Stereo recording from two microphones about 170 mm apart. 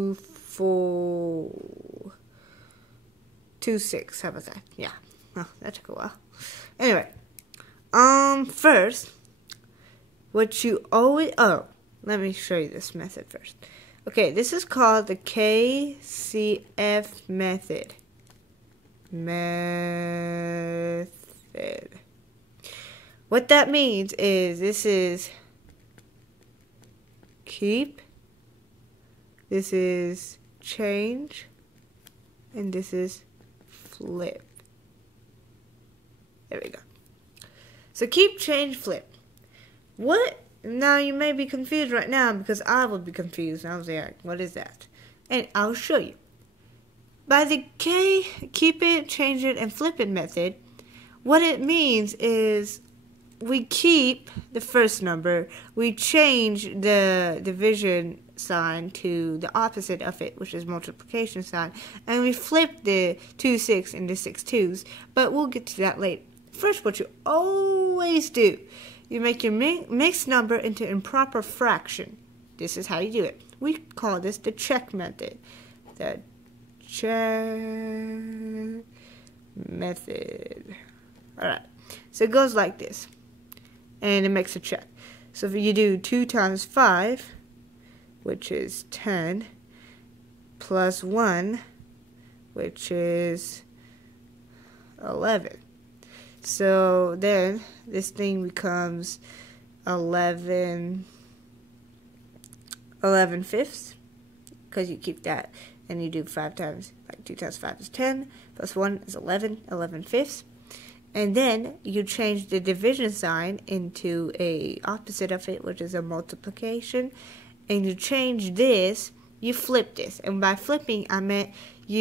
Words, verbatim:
four, two, six. How about that? Yeah. Oh, that took a while. Anyway, um, first, what you always, oh, let me show you this method first. Okay, this is called the K C F method. Method. What that means is this is keep, this is change, and this is flip. There we go. So keep, change, flip. What? Now you may be confused right now because I would be confused. I was like, what is that? And I'll show you. By the K, keep it, change it, and flip it method, what it means is we keep the first number, we change the division sign to the opposite of it, which is multiplication sign, and we flip the two six into six twos, but we'll get to that later. First, what you always do, you make your mi mixed number into improper fraction. This is how you do it. We call this the check method. The check method. Alright, so it goes like this, and it makes a check. So if you do two times five, which is ten, plus one, which is eleven. So then this thing becomes eleven, eleven fifths, because you keep that, and you do five times, like two times five is ten, plus one is eleven, eleven fifths. And then you change the division sign into a opposite of it, which is a multiplication. And you change this, you flip this. And by flipping, I meant you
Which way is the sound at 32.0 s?
10° right (ahead or behind).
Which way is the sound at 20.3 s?
15° right (ahead or behind).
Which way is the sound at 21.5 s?
15° right (ahead or behind).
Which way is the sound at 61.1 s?
15° right (ahead or behind).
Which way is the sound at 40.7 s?
10° right (ahead or behind).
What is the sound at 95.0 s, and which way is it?
Speech, 15° right (ahead or behind).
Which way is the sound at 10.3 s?
20° right (ahead or behind).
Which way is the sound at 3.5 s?
20° right (ahead or behind).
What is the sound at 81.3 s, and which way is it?
Speech, 15° right (ahead or behind).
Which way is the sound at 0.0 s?
20° right (ahead or behind).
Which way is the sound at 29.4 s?
5° right (ahead or behind).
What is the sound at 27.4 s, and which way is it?
Speech, 10° right (ahead or behind).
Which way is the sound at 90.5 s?
15° right (ahead or behind).